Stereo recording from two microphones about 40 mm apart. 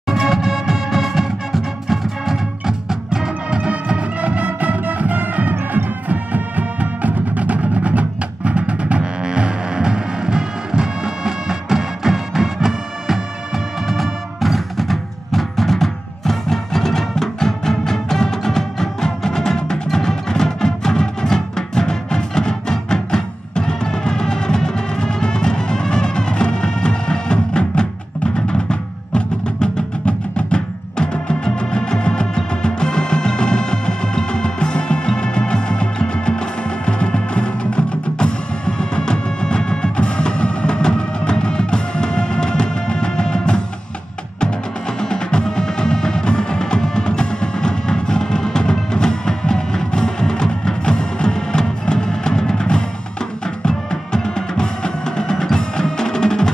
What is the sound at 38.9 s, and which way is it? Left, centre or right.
Music, left.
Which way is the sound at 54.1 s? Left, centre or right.
Centre.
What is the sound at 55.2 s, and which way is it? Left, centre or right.
Percussion, centre.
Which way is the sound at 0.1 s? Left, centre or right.
Centre.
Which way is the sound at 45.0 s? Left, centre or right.
Centre.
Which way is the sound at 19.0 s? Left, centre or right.
Centre.